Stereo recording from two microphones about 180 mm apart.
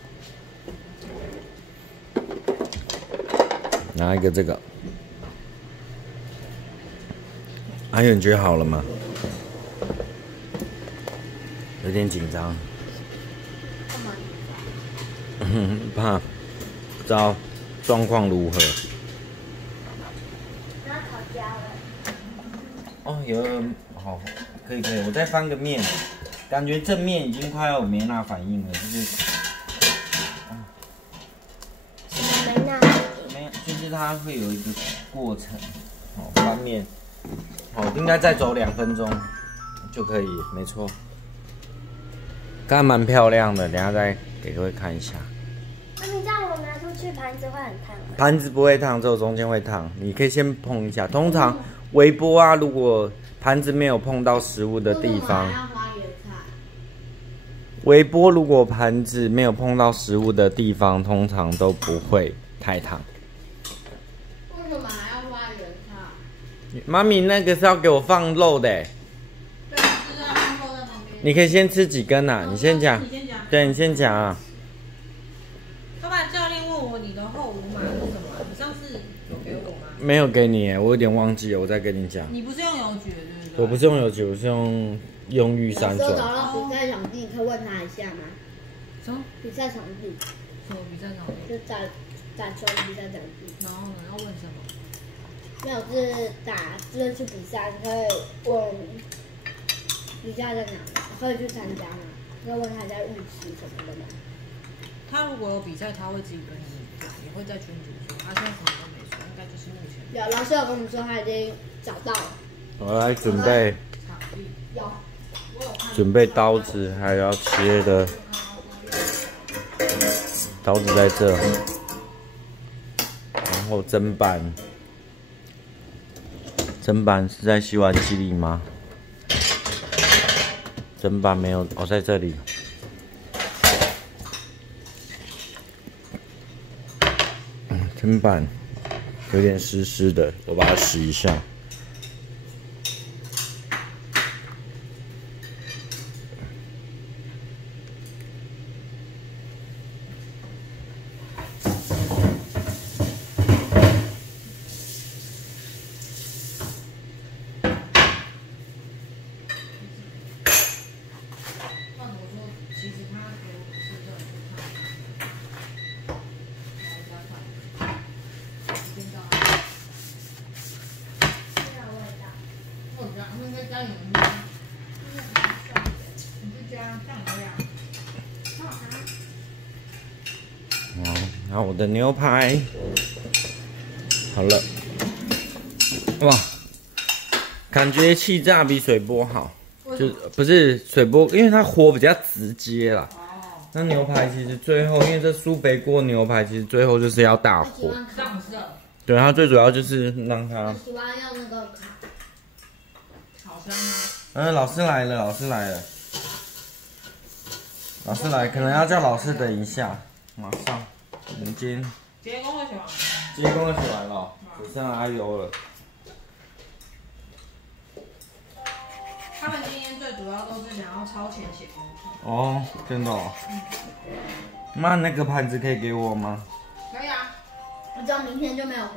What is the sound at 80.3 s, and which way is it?
Speech, 25° right (ahead or behind).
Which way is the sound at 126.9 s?
25° left (ahead or behind).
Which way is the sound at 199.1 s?
70° right (ahead or behind).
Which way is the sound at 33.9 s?
Centre (ahead or behind).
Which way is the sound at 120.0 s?
15° right (ahead or behind).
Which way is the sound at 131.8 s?
5° right (ahead or behind).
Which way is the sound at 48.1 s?
15° right (ahead or behind).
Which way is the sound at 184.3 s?
55° right (ahead or behind).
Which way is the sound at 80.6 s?
55° right (ahead or behind).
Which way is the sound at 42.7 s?
40° left (ahead or behind).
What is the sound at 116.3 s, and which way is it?
Cutlery, 10° left (ahead or behind).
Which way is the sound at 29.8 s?
5° right (ahead or behind).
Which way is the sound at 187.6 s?
65° right (ahead or behind).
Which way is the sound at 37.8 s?
Centre (ahead or behind).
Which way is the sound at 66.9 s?
5° left (ahead or behind).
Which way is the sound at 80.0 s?
5° right (ahead or behind).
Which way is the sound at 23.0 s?
15° left (ahead or behind).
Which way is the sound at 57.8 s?
10° right (ahead or behind).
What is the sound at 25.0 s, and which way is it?
Speech, 10° left (ahead or behind).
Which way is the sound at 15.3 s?
5° right (ahead or behind).